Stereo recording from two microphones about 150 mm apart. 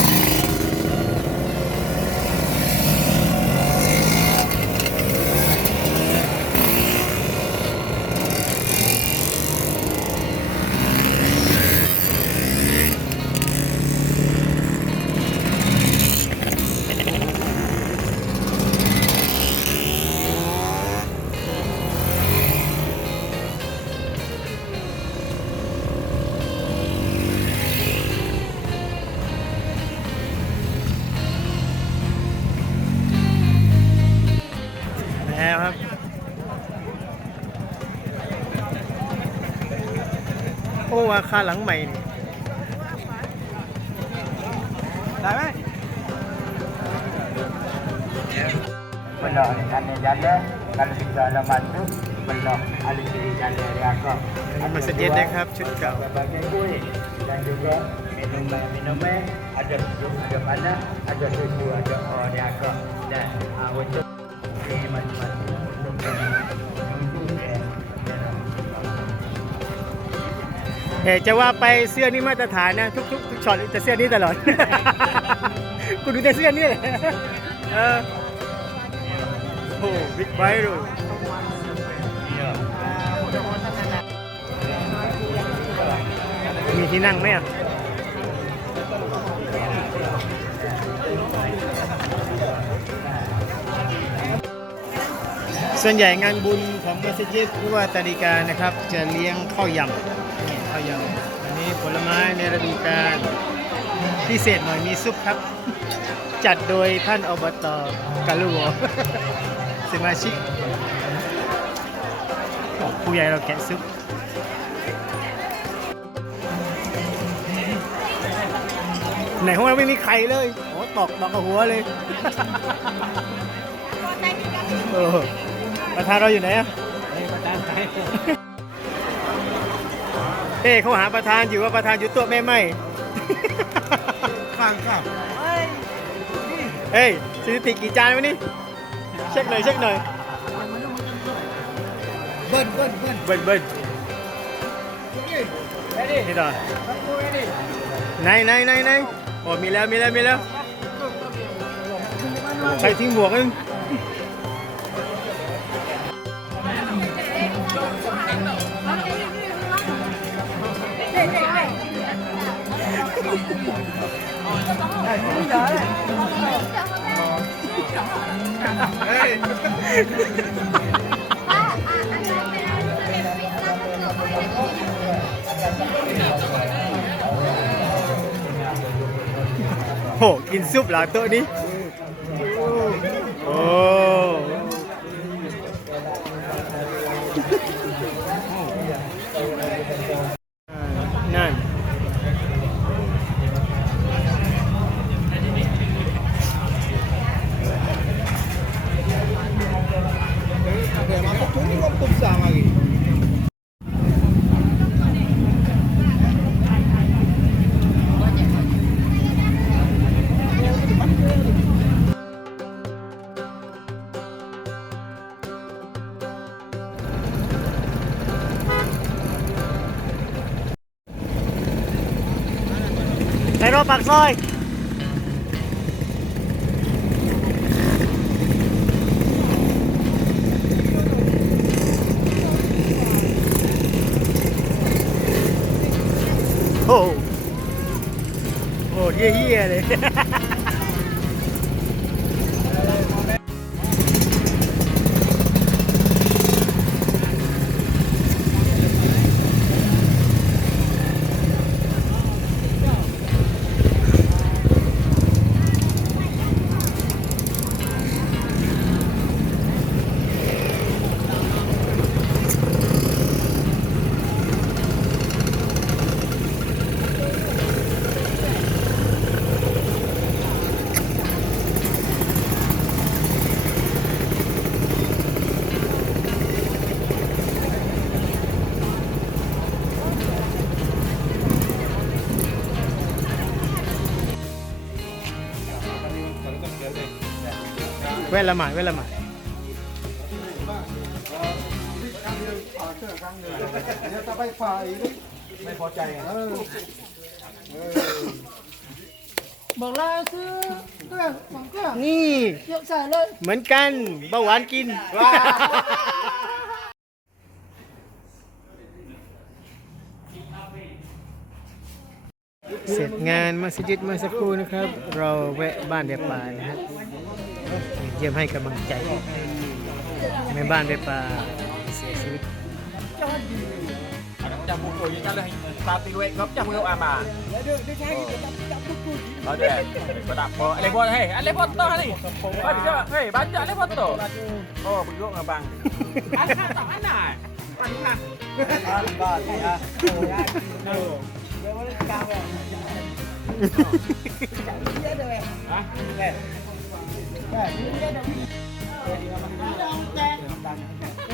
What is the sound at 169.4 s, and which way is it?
Speech, 5° left (ahead or behind).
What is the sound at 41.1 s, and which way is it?
Speech, 5° left (ahead or behind).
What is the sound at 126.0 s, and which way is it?
Speech, 5° left (ahead or behind).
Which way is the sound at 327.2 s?
Centre (ahead or behind).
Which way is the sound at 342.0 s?
Centre (ahead or behind).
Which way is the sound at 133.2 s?
Centre (ahead or behind).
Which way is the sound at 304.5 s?
5° right (ahead or behind).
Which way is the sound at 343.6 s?
Centre (ahead or behind).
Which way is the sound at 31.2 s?
Centre (ahead or behind).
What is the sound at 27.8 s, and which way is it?
Music, 60° left (ahead or behind).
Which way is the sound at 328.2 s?
Centre (ahead or behind).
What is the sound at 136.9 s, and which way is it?
Speech, centre (ahead or behind).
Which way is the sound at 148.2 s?
25° left (ahead or behind).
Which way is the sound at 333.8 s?
Centre (ahead or behind).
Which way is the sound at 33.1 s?
Centre (ahead or behind).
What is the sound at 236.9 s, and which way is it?
Speech, centre (ahead or behind).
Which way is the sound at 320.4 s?
Centre (ahead or behind).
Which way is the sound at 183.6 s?
5° left (ahead or behind).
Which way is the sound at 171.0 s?
Centre (ahead or behind).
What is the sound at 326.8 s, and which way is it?
Speech, 25° left (ahead or behind).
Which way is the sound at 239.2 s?
5° left (ahead or behind).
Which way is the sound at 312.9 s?
Centre (ahead or behind).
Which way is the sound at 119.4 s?
15° right (ahead or behind).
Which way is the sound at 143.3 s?
10° right (ahead or behind).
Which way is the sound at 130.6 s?
5° left (ahead or behind).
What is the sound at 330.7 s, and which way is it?
Speech, 30° left (ahead or behind).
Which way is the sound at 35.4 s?
10° right (ahead or behind).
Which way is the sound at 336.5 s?
60° right (ahead or behind).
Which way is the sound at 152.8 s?
25° left (ahead or behind).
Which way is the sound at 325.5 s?
Centre (ahead or behind).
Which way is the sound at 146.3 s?
Centre (ahead or behind).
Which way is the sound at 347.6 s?
Centre (ahead or behind).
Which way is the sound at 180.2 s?
10° left (ahead or behind).